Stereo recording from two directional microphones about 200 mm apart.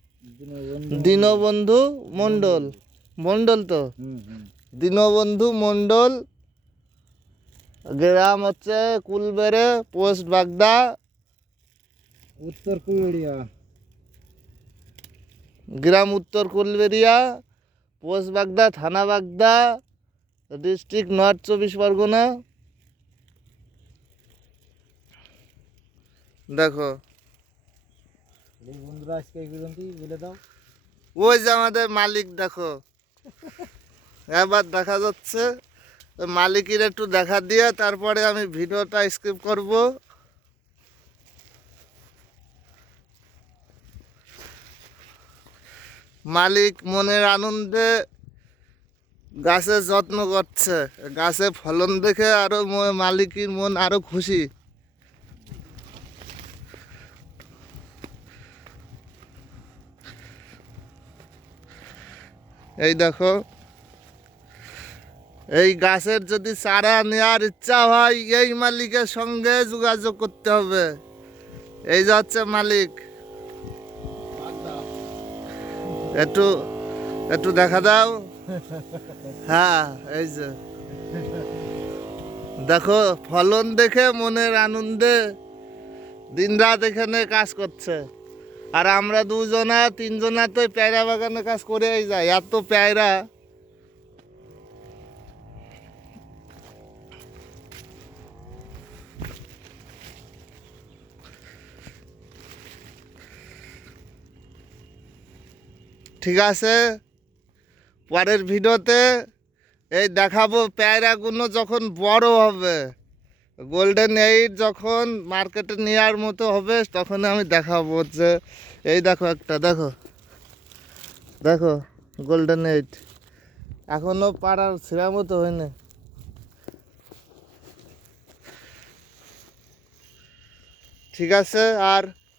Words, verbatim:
দীনবন্ধু মণ্ডল মণ্ডল তো দীনবন্ধু মণ্ডল, গ্রাম হচ্ছে কুলবেড়ে, পোস্ট বাগদা, উত্তর কুলবেড়িয়া। গ্রাম উত্তর কুলবেড়িয়া, পোস্ট বাগদা, থানা বাগদা, ডিস্ট্রিক্ট নর্থ চব্বিশ পরগনা। দেখো বন্ধুরা, আজকে বলে দাও। ওই যে আমাদের মালিক, দেখো এবার দেখা যাচ্ছে। মালিকের একটু দেখা দিয়ে তারপরে আমি ভিডিওটা স্কিপ করব। মালিক মনের আনন্দে গাছের যত্ন করছে, গাছে ফলন দেখে আরো মালিকের মন আরো খুশি। এই দেখো, এই গাছের যদি চারা নেওয়ার ইচ্ছা হয় এই মালিকের সঙ্গে যোগাযোগ করতে হবে। এই যে হচ্ছে মালিক, একটু একটু দেখা দাও। হ্যাঁ, এই যে দেখো, ফলন দেখে মনের আনন্দে দিন রাত এখানে কাজ করছে। আর আমরা দুজনা তিনজনা তো পেয়ারা বাগানে কাজ করে যাই, এত পেয়ারা। ঠিক আছে, পরের ভিডিওতে এই দেখাবো পেয়ারাগুলো যখন বড় হবে, গোল্ডেন এইট যখন মার্কেটে নেওয়ার মতো হবে তখন আমি দেখাবো। যে এই দেখো একটা, দেখো দেখো গোল্ডেন এইট এখনো পাড়ার ছিঁড়া মতো হয়নি। ঠিক আছে, আর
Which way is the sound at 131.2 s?
15° left (ahead or behind).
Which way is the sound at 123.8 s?
20° right (ahead or behind).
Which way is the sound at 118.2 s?
25° left (ahead or behind).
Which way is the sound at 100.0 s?
35° right (ahead or behind).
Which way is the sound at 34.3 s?
Centre (ahead or behind).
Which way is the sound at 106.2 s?
15° left (ahead or behind).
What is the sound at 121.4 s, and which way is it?
Speech, centre (ahead or behind).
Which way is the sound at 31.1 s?
Centre (ahead or behind).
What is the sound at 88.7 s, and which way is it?
A man's voice, 10° left (ahead or behind).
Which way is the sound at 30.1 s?
10° right (ahead or behind).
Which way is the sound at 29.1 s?
35° right (ahead or behind).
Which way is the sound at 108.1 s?
10° left (ahead or behind).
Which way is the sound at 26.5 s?
5° left (ahead or behind).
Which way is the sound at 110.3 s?
15° left (ahead or behind).